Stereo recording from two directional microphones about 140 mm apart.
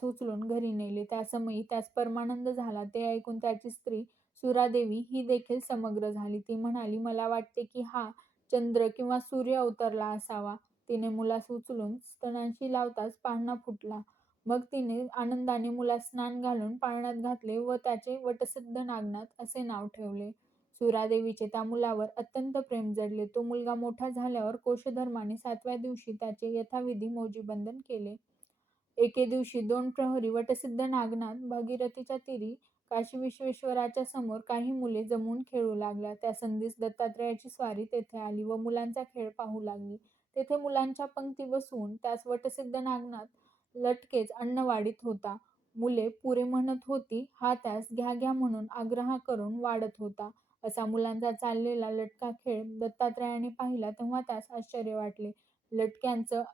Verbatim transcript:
हस्त उचलून घरी नेले. त्या समयी त्यास परमानंद झाला. ते ऐकून त्याची स्त्री सुरादेवी ही देखील समग्र झाली. ती म्हणाली, मला वाटते की हा चंद्र किंवा सूर्य अवतरला असावा. तिने मुलास उचलून स्तनांशी लावताच पाळणा फुटला. मग तिने आनंदाने मुलास स्नान घालून पाळण्यात घातले व त्याचे वटसिद्ध नागनाथ असे नाव ठेवले. सुरादेवीचे त्या मुलावर अत्यंत प्रेम जडले. तो मुलगा मोठा झाल्यावर कोशधर्माने सातव्या दिवशी त्याचे यथाविधी मौजीबंधन केले. एके दिवशी दोन प्रहरी वटसिद्ध नागनाथ भागीरथीच्या तीरी काशी विश्वेश्वराच्या समोर काही मुले जमून खेळू लागल्या. त्या संधीस दत्तात्रेयाची स्वारी तेथे आली व मुलांचा खेळ पाहू लागली. तेथे मुलांच्या पंक्ती बसवून त्यास वटसिद्ध नागनाथ लटकेच अन्न वाढीत होता. मुले पुरे म्हणत होती. हा त्यास घ्या घ्या म्हणून आग्रह करून वाढत होता. असा मुलांचा चाललेला लटका खेळ दत्तात्रेयाने पाहिला तेव्हा त्यास आश्चर्य वाटले. लटक्यांचं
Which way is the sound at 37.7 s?
15° left (ahead or behind).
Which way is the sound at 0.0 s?
15° left (ahead or behind).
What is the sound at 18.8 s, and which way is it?
Speech, 15° left (ahead or behind).